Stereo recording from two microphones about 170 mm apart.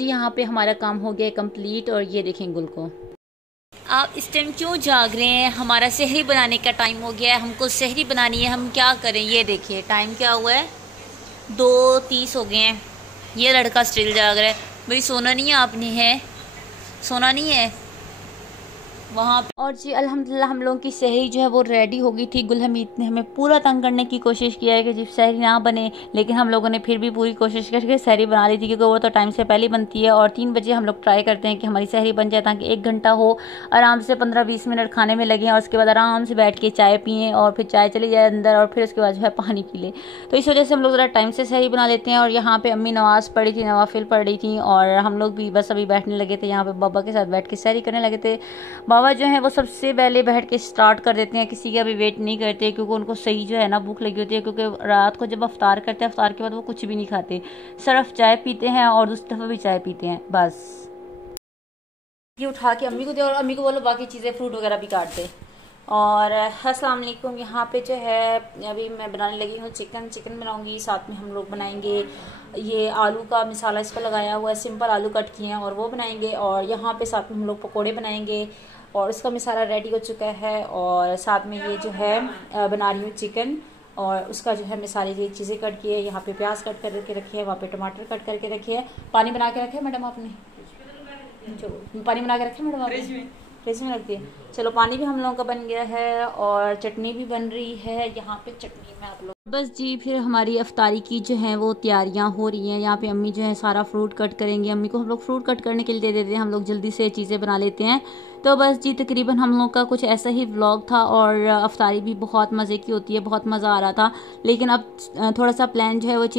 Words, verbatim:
यहाँ पे हमारा काम हो गया कंप्लीट। और ये देखें गुल को। आप इस टाइम क्यों जाग रहे हैं? हमारा सहरी बनाने का टाइम हो गया है, हमको सहरी बनानी है। हम क्या करें? ये देखिए टाइम क्या हुआ है, दो तीस हो गए हैं। ये लड़का स्टिल जाग रहा है। भाई सोना नहीं है आपने? है सोना नहीं है वहाँ। और जी अल्हम्दुलिल्लाह हम लोगों की सहरी जो है वो रेडी हो गई थी। गुल हमीद ने हमें पूरा तंग करने की कोशिश किया है कि जब सहरी ना बने, लेकिन हम लोगों ने फिर भी पूरी कोशिश करके सहरी बना ली थी, क्योंकि वो तो टाइम से पहले बनती है। और तीन बजे हम लोग ट्राई करते हैं कि हमारी सहरी बन जाए, ताकि एक घंटा हो आराम से पंद्रह बीस मिनट खाने में लगे और उसके बाद आराम से बैठ के चाय पिएँ और फिर चाय चली जाए अंदर और फिर उसके बाद जो है पानी पी ले। तो इस वजह से हम लोग ज़रा टाइम से सहरी बना लेते हैं। और यहाँ पर अम्मी नमाज़ पढ़ी थी, नवाफिल पढ़ रही थी और हम लोग भी बस अभी बैठने लगे थे। यहाँ पर बाबा के साथ बैठ के सहरी करने लगे थे। बाबा जो है वो सबसे से पहले बैठ के स्टार्ट कर देते हैं, किसी का भी वेट नहीं करते, क्योंकि उनको सही जो है ना भूख लगी होती है। क्योंकि रात को जब अफ्तार करते हैं, अफ्तार के बाद वो कुछ भी नहीं खाते, सिर्फ चाय पीते हैं और दूसरी दफ़ा भी चाय पीते हैं बस। ये उठा के अम्मी को दे और अम्मी को बोलो बाकी चीज़ें फ्रूट वगैरह भी काट दे। और अस्सलाम वालेकुम। यहाँ पे जो है अभी मैं बनाने लगी हूँ चिकन चिकन बनाऊँगी। साथ में हम लोग बनाएंगे ये आलू का मिसाला इस पर लगाया हुआ है, सिंपल आलू कट किए हैं और वो बनाएंगे। और यहाँ पे साथ में हम लोग पकोड़े बनाएंगे और इसका मिसाला रेडी हो चुका है। और साथ में ये जो है बना रही हूँ चिकन और उसका जो है मिसाले ये चीज़ें कट किए। यहाँ पे प्याज कट करके रखी है, वहाँ पे टमाटर कट करके रखी है। पानी बना के रखे मैडम आपने? जो पानी बना के रखे मैडम आपने? फ्रिज में रख दिया। चलो पानी भी हम लोगों का बन गया है और चटनी भी बन रही है। यहाँ पे चटनी में आप लोग बस जी फिर हमारी अफ्तारी की जो है वो तैयारियां हो रही हैं। यहाँ पे अम्मी जो है सारा फ्रूट कट करेंगी। अम्मी को हम लोग फ्रूट कट करने के लिए दे देते हैं, हम लोग जल्दी से चीज़ें बना लेते हैं। तो बस जी तकरीबन हम लोग का कुछ ऐसा ही व्लॉग था और अफ्तारी भी बहुत मज़े की होती है, बहुत मज़ा आ रहा था। लेकिन अब थोड़ा सा प्लान जो है वो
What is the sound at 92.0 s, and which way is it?
A woman's voice, 35° left (ahead or behind).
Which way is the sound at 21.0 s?
40° left (ahead or behind).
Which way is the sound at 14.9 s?
10° left (ahead or behind).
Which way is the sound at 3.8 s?
10° right (ahead or behind).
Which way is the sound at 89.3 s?
30° left (ahead or behind).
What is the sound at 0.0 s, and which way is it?
A woman's voice, 20° left (ahead or behind).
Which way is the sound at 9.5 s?
15° right (ahead or behind).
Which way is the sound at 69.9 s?
20° left (ahead or behind).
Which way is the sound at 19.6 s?
20° left (ahead or behind).